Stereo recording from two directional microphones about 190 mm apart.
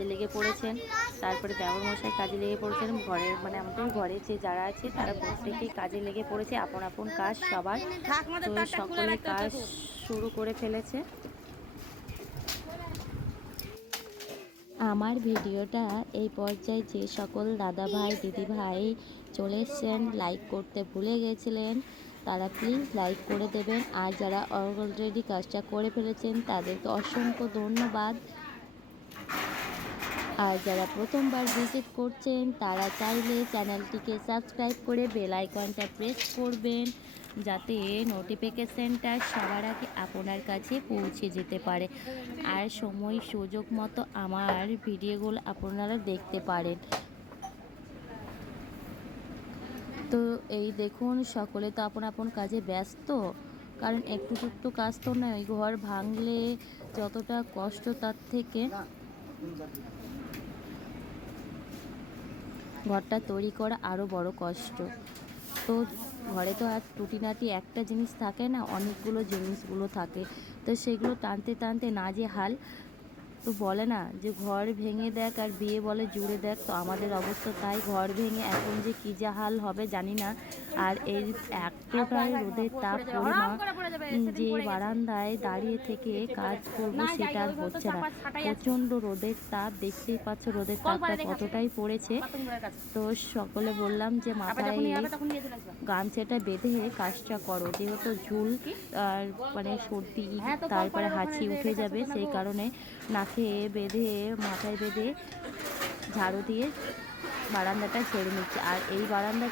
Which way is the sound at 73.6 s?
15° left (ahead or behind).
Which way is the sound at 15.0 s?
25° left (ahead or behind).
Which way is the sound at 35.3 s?
30° left (ahead or behind).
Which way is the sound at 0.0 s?
5° left (ahead or behind).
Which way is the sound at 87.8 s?
10° left (ahead or behind).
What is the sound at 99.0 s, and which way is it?
A woman's voice, 10° left (ahead or behind).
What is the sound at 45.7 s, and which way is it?
Speech, 20° left (ahead or behind).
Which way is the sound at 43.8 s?
40° left (ahead or behind).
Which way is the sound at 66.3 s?
20° left (ahead or behind).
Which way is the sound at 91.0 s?
Centre (ahead or behind).